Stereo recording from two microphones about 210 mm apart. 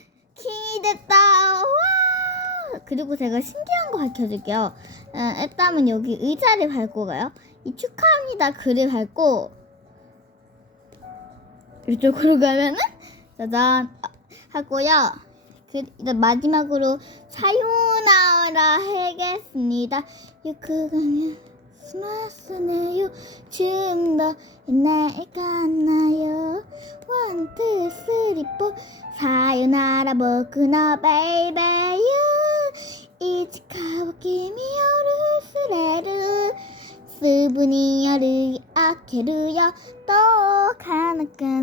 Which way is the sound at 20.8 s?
15° right (ahead or behind).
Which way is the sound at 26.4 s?
40° right (ahead or behind).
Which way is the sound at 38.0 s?
20° right (ahead or behind).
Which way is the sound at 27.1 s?
20° right (ahead or behind).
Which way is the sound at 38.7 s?
20° right (ahead or behind).